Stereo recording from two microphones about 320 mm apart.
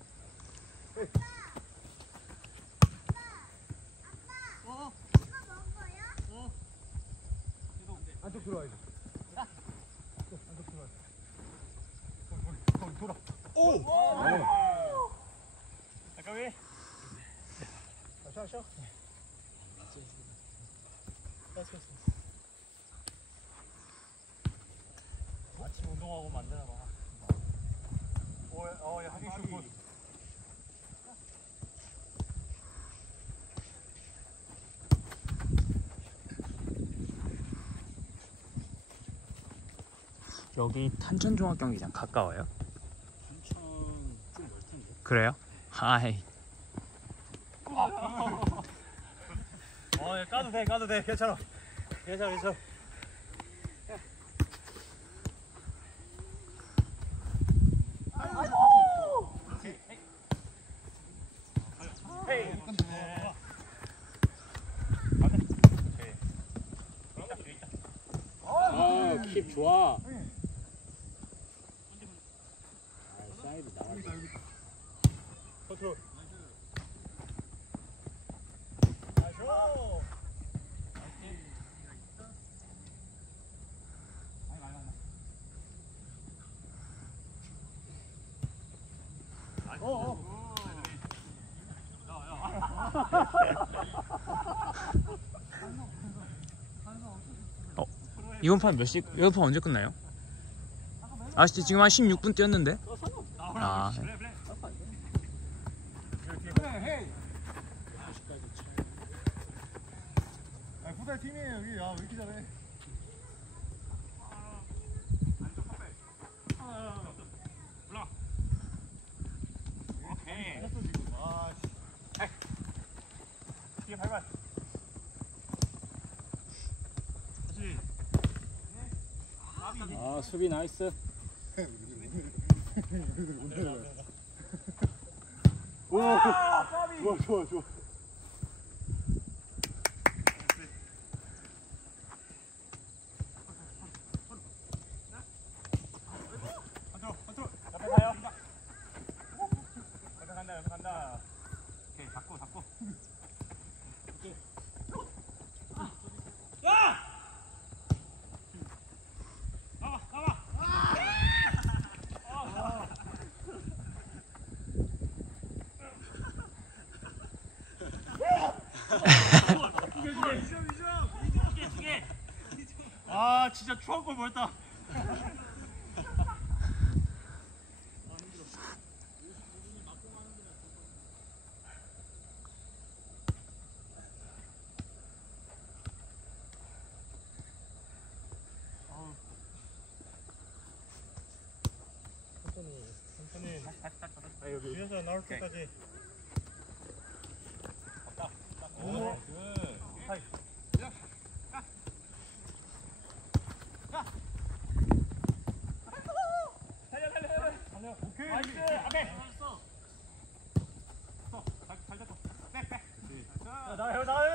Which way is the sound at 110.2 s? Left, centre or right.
Centre.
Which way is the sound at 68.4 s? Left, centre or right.
Centre.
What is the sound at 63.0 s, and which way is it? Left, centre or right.
Clip-clop, centre.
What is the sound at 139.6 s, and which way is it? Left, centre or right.
Finger snapping, left.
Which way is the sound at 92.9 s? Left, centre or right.
Centre.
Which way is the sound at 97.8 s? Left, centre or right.
Centre.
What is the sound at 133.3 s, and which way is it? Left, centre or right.
Speech, right.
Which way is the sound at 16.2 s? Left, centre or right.
Centre.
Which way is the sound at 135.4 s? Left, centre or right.
Centre.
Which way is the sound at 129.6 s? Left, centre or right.
Centre.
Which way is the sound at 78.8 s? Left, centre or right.
Centre.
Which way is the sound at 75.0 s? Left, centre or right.
Centre.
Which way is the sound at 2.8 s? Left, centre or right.
Centre.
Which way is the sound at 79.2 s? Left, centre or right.
Left.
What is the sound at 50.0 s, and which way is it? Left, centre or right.
Speech, centre.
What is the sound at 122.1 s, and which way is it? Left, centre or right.
Horse, centre.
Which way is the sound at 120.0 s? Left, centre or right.
Centre.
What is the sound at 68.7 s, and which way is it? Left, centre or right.
Snake, left.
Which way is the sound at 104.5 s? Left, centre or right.
Centre.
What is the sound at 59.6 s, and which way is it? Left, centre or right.
Cricket, centre.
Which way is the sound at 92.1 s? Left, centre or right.
Centre.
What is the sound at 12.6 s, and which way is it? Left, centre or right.
Basketball bounce, centre.